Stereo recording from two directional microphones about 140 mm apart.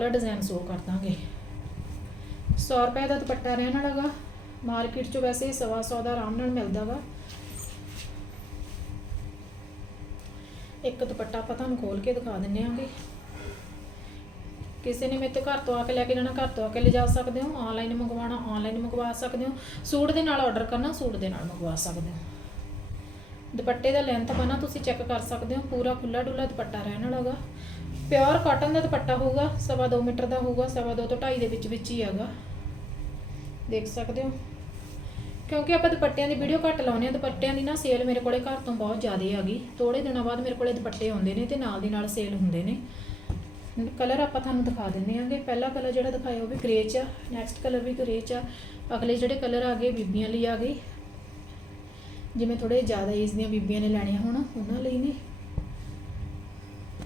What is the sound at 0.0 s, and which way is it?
A woman's voice, 10° left (ahead or behind).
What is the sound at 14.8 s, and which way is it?
A woman's voice, 10° left (ahead or behind).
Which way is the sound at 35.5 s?
10° left (ahead or behind).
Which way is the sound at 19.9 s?
10° left (ahead or behind).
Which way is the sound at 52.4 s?
15° left (ahead or behind).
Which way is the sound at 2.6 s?
10° left (ahead or behind).